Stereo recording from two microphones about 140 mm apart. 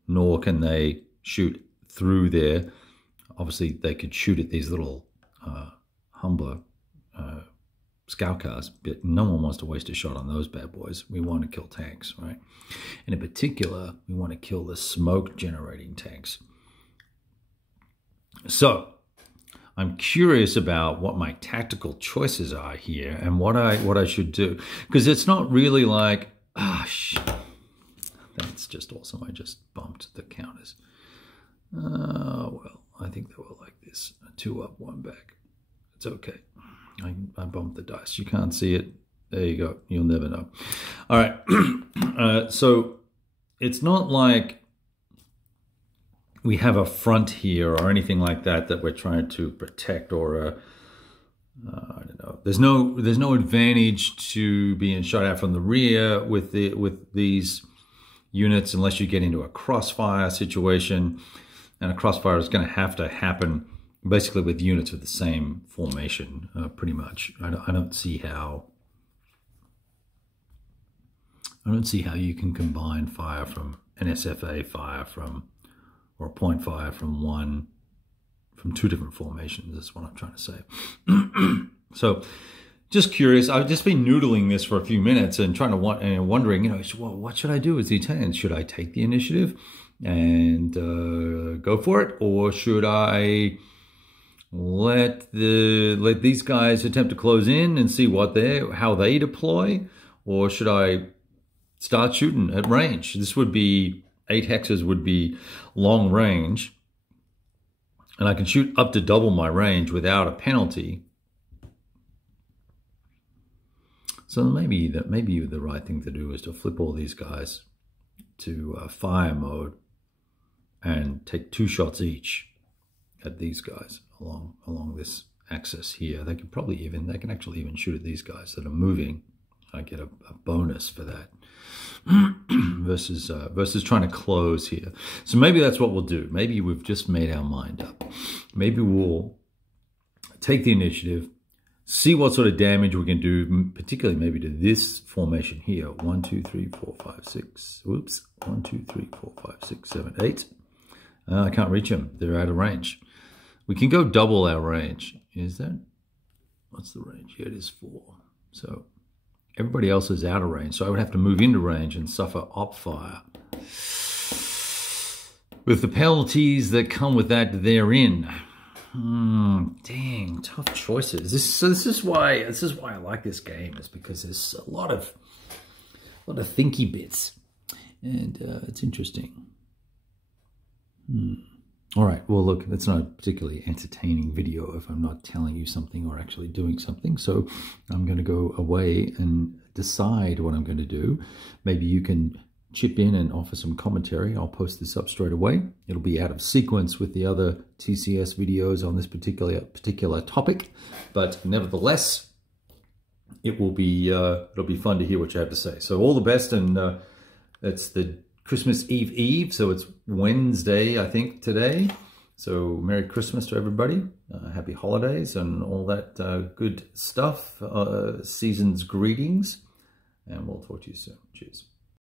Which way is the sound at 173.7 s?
25° right (ahead or behind).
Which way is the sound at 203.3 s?
35° right (ahead or behind).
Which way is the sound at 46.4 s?
Centre (ahead or behind).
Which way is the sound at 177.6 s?
35° right (ahead or behind).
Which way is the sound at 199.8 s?
25° right (ahead or behind).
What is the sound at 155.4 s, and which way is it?
Speech, centre (ahead or behind).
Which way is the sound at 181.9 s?
35° right (ahead or behind).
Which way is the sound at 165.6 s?
Centre (ahead or behind).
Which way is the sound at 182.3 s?
20° right (ahead or behind).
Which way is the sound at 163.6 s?
Centre (ahead or behind).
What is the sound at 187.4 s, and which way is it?
Speech, 20° right (ahead or behind).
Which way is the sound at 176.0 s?
30° right (ahead or behind).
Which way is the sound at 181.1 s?
45° right (ahead or behind).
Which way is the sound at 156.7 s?
5° right (ahead or behind).